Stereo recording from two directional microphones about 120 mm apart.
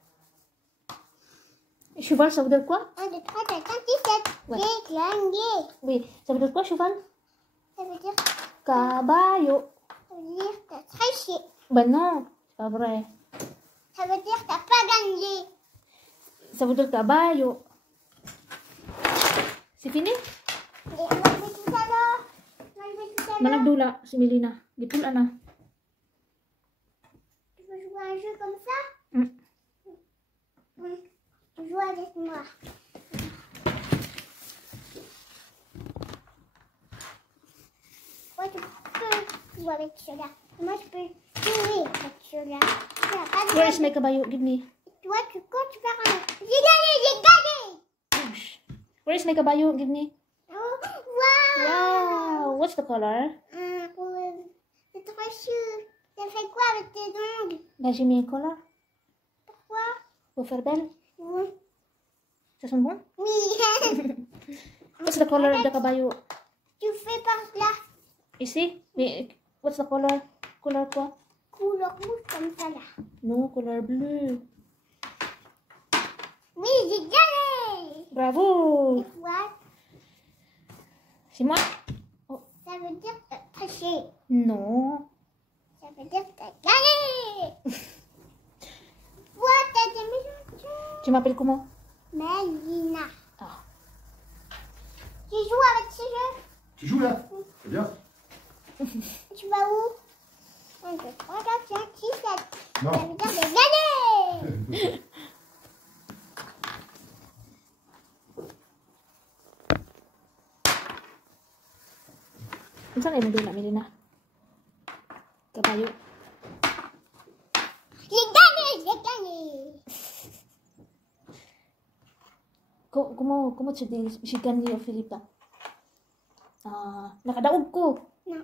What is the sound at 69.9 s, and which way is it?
A child's voice, 20° left (ahead or behind).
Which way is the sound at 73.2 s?
5° left (ahead or behind).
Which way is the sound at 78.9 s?
15° left (ahead or behind).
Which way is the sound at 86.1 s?
20° left (ahead or behind).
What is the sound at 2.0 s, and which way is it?
A woman's voice, 20° right (ahead or behind).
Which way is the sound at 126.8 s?
5° left (ahead or behind).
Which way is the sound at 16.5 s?
5° right (ahead or behind).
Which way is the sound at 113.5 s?
15° right (ahead or behind).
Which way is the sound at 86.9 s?
5° left (ahead or behind).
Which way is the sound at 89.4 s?
15° left (ahead or behind).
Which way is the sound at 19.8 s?
10° right (ahead or behind).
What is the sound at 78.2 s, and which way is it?
Speech, 5° right (ahead or behind).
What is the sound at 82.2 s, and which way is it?
A child's voice, 15° left (ahead or behind).